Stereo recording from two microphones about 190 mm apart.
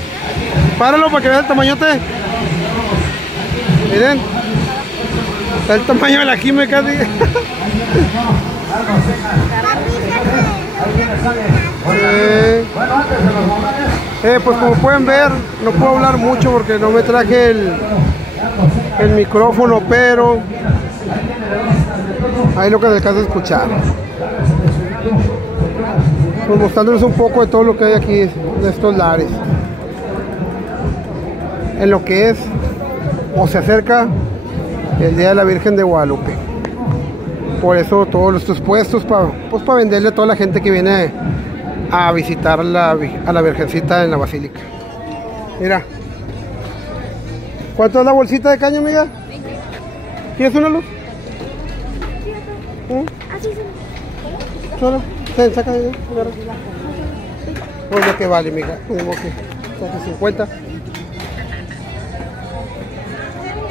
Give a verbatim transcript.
Páralo para que vean el tamañote. Miren. Está el tamaño de la Jime casi. eh, eh, pues como pueden ver, no puedo hablar mucho porque no me traje el, el micrófono, pero ahí lo que se alcanza a escuchar. Pues mostrándoles un poco de todo lo que hay aquí de estos lares. En lo que es o se acerca el Día de la Virgen de Guadalupe. Por eso todos estos puestos para pues para venderle a toda la gente que viene a visitar la, a la Virgencita en la Basílica. Mira. ¿Cuánto es la bolsita de caña, amiga? veinte. ¿Quieres una luz? ¿Eh? Así son. ¿Solo? Sí, saca de ahí. Pues lo que vale, amiga. cincuenta.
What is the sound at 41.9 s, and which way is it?
Speech, 5° right (ahead or behind).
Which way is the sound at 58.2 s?
10° left (ahead or behind).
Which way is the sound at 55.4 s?
15° left (ahead or behind).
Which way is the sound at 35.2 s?
15° right (ahead or behind).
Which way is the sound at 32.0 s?
15° right (ahead or behind).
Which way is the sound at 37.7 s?
15° right (ahead or behind).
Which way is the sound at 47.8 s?
15° left (ahead or behind).